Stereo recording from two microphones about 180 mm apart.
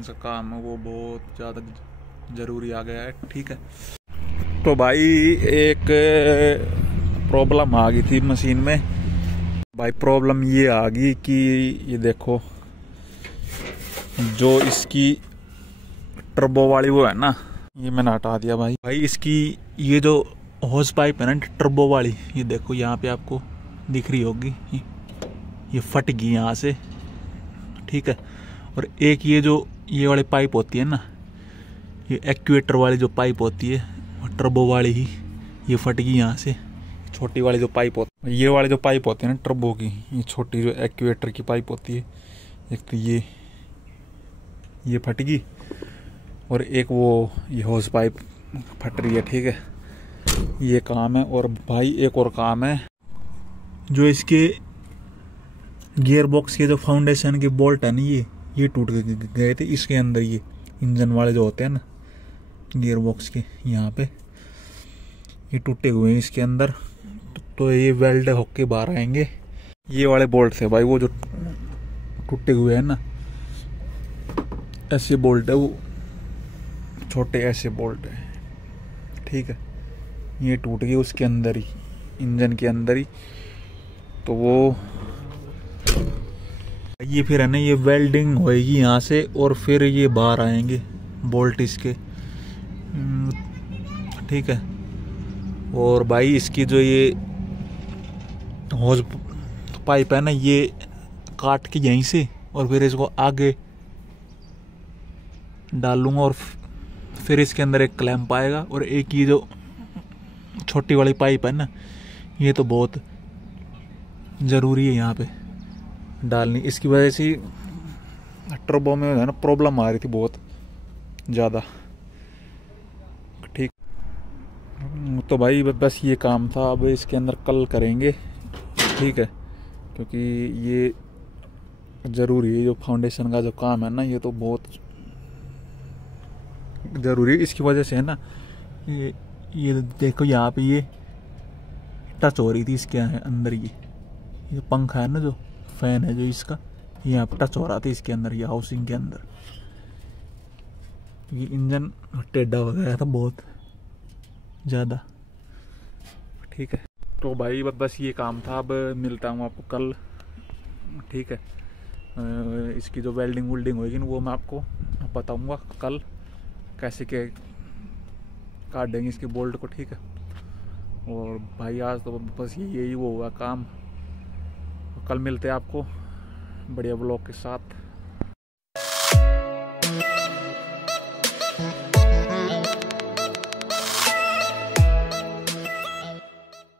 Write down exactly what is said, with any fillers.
सा काम है वो बहुत ज़्यादा ज़रूरी आ गया है। ठीक है, तो भाई एक प्रॉब्लम आ गई थी मशीन में। भाई प्रॉब्लम ये आ गई कि ये देखो जो इसकी टर्बो वाली वो है ना, ये मैंने हटा दिया भाई। भाई इसकी ये जो होस पाइप है ना टर्बो वाली, ये देखो यहाँ पे आपको दिख रही होगी, ये फट गई यहाँ से। ठीक है, और एक ये जो ये वाली पाइप होती है ना, ये एक्चुएटर वाली जो पाइप होती है टर्बो वाली ही, ये फट गई यहाँ से। छोटी वाली जो पाइप होती है, ये वाली जो पाइप होती है ना टर्बो की, ये छोटी जो एक्चुएटर की पाइप होती है, एक तो ये ये फट गई और एक वो ये होस पाइप फट रही है। ठीक है, ये काम है। और भाई एक और काम है, जो इसके गियर बॉक्स के जो फाउंडेशन के बोल्ट है ना, ये ये टूट गए थे इसके अंदर, ये इंजन वाले जो होते हैं ना गियर बॉक्स के, यहाँ पे ये टूटे हुए हैं इसके अंदर। तो, तो ये वेल्ड होके बाहर आएंगे। ये वाले बोल्ट थे भाई, वो जो टूटे हुए हैं ना, ऐसे बोल्ट है वो, छोटे ऐसे बोल्ट है। ठीक है, ये टूट गई उसके अंदर ही, इंजन के अंदर ही। तो वो ये फिर है ना, ये वेल्डिंग होएगी यहाँ से और फिर ये बाहर आएंगे बोल्ट इसके। ठीक है, और भाई इसकी जो ये होज पाइप है ना, ये काट के यहीं से और फिर इसको आगे डालूंगा और फिर इसके अंदर एक क्लैंप आएगा। और एक ये जो छोटी वाली पाइप है ना, ये तो बहुत ज़रूरी है यहाँ पे डालनी। इसकी वजह से टर्बो में है ना प्रॉब्लम आ रही थी बहुत ज़्यादा। ठीक, तो भाई बस ये काम था, अब इसके अंदर कल करेंगे। ठीक है, क्योंकि ये ज़रूरी है, जो फाउंडेशन का जो काम है ना, ये तो बहुत ज़रूरी है। इसकी वजह से है ना, ये ये देखो यहाँ पे ये टच हो रही थी इसके अंदर, ये ये पंखा है ना, जो फैन है जो इसका, यहाँ पे टच हो रहा था इसके अंदर, ये हाउसिंग के अंदर। ये इंजन टेढ़ा हो गया था बहुत ज़्यादा। ठीक है, तो भाई बस ये काम था, अब मिलता हूँ आपको कल। ठीक है, इसकी जो वेल्डिंग वुल्डिंग होगी ना, वो मैं आपको बताऊँगा कल कैसे के काट देंगे इसके बोल्ट को। ठीक है, और भाई आज तो बस ये यही वो हुआ काम। कल मिलते हैं आपको बढ़िया ब्लॉग के साथ।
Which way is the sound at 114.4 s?
10° left (ahead or behind).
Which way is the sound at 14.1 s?
30° left (ahead or behind).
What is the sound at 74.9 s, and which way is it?
Speech, 30° left (ahead or behind).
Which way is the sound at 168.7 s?
5° left (ahead or behind).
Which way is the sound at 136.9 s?
20° left (ahead or behind).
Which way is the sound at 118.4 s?
20° left (ahead or behind).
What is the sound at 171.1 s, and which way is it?
Speech, 10° left (ahead or behind).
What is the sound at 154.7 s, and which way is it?
Speech, 25° left (ahead or behind).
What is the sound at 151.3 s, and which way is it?
Speech, 20° left (ahead or behind).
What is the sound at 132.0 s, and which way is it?
Speech, 25° left (ahead or behind).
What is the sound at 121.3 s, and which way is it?
A man's voice, 15° left (ahead or behind).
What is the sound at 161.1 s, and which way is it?
Speech, 10° left (ahead or behind).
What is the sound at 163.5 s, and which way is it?
Speech, centre (ahead or behind).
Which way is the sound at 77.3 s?
10° left (ahead or behind).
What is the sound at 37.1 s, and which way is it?
Speech, 15° right (ahead or behind).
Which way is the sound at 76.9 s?
15° left (ahead or behind).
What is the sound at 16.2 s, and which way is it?
A man's voice, 15° left (ahead or behind).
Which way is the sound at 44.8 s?
15° left (ahead or behind).